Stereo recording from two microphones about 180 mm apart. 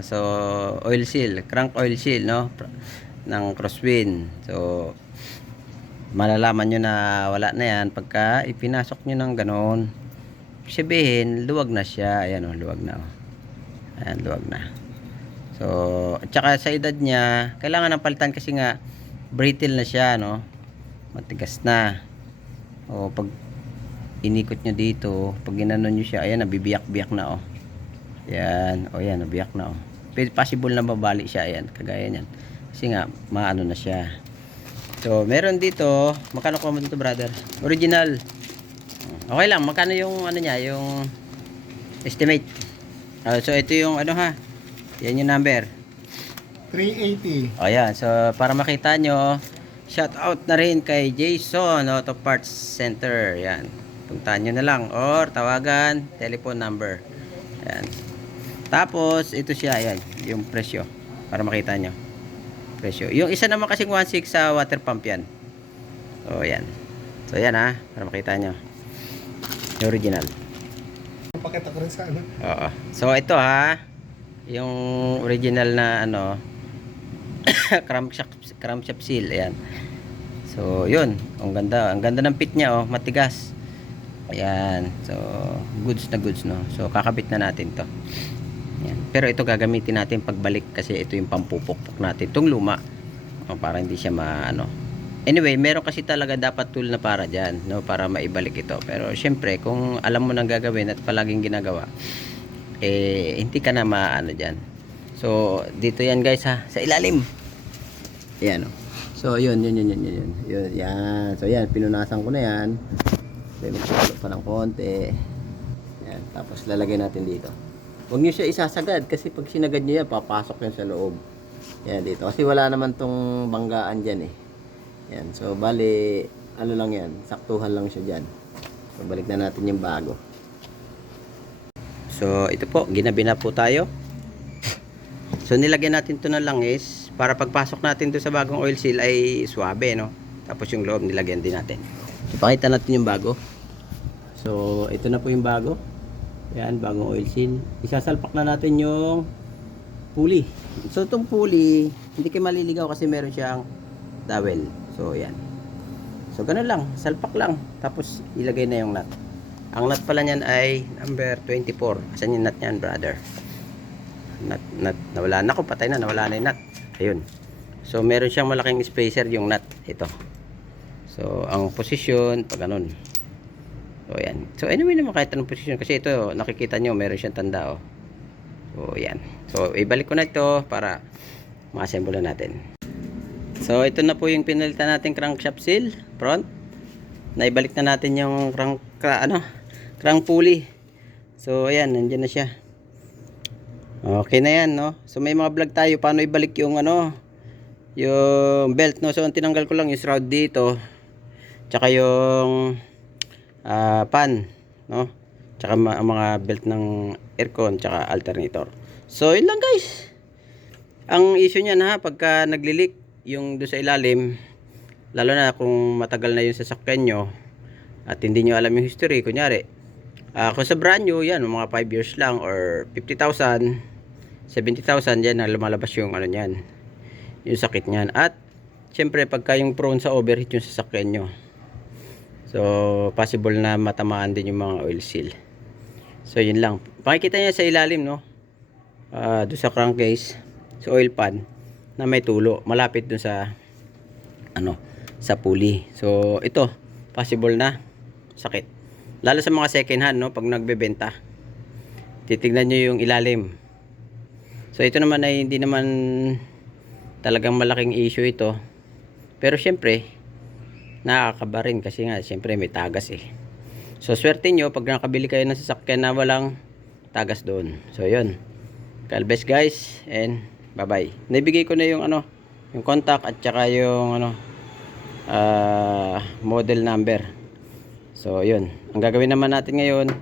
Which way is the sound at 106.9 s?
5° left (ahead or behind).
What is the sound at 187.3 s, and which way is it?
Speech, 10° right (ahead or behind).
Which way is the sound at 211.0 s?
15° right (ahead or behind).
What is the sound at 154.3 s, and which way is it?
Speech, 15° right (ahead or behind).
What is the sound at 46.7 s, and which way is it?
Speech, 45° right (ahead or behind).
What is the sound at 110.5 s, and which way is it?
Speech, 15° right (ahead or behind).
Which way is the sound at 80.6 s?
Centre (ahead or behind).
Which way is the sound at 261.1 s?
5° right (ahead or behind).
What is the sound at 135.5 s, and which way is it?
Speech, 15° right (ahead or behind).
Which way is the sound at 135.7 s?
5° right (ahead or behind).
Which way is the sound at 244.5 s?
10° right (ahead or behind).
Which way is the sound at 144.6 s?
25° right (ahead or behind).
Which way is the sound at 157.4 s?
10° right (ahead or behind).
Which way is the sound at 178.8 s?
5° right (ahead or behind).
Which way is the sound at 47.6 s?
Centre (ahead or behind).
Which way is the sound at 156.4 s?
5° left (ahead or behind).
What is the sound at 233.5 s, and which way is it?
A man's voice, 5° right (ahead or behind).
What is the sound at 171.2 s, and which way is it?
Speech, 5° right (ahead or behind).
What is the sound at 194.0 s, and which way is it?
Speech, 20° right (ahead or behind).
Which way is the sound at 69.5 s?
5° right (ahead or behind).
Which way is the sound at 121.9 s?
10° right (ahead or behind).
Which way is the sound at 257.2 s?
10° right (ahead or behind).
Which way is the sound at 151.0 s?
15° left (ahead or behind).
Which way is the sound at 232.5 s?
10° right (ahead or behind).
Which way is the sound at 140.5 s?
5° right (ahead or behind).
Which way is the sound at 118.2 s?
10° right (ahead or behind).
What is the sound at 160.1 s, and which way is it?
Speech, 5° right (ahead or behind).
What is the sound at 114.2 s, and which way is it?
A man's voice, 5° right (ahead or behind).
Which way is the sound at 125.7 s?
10° right (ahead or behind).